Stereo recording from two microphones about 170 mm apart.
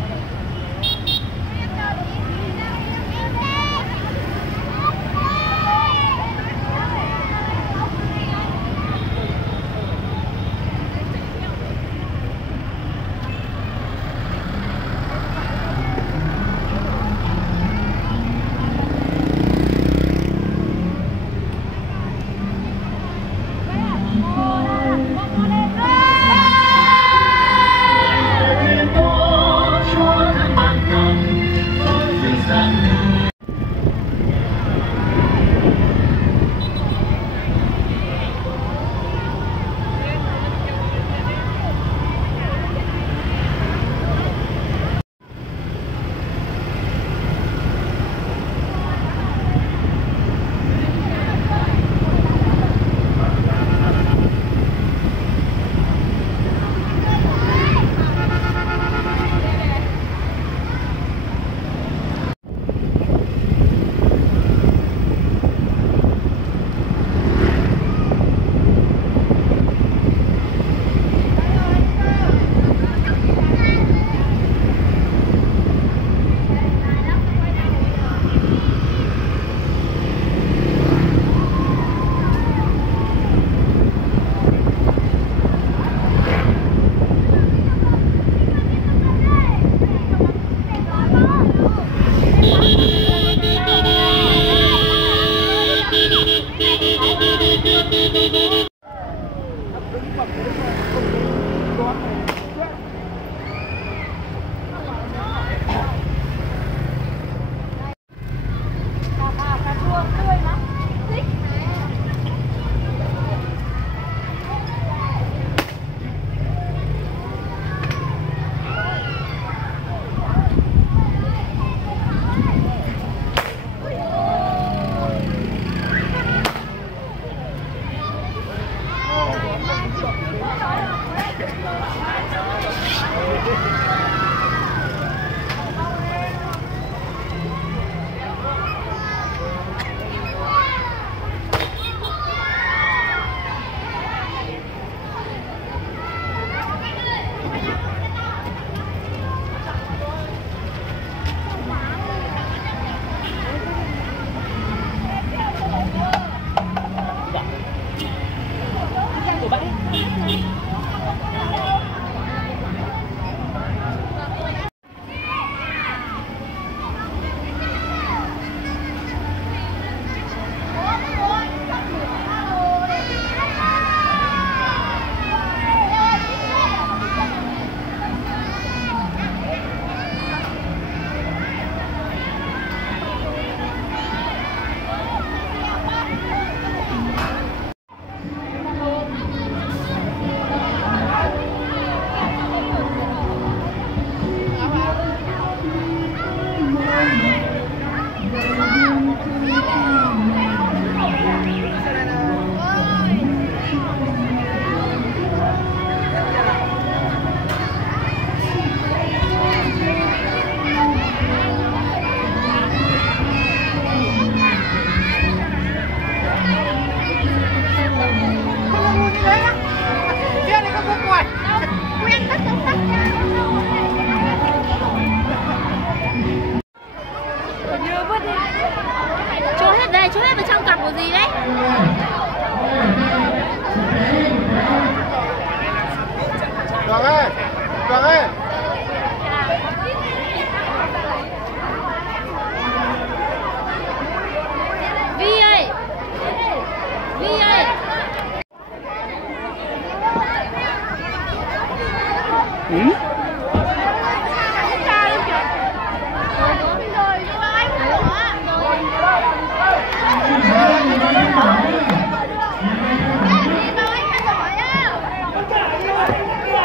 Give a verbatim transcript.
Cường ơi, Cường ơi. Vi ơi, Vi ơi. Ừ?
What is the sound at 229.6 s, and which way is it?
Chatter, 70° right (ahead or behind).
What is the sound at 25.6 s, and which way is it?
Music, 15° right (ahead or behind).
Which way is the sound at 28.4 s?
15° right (ahead or behind).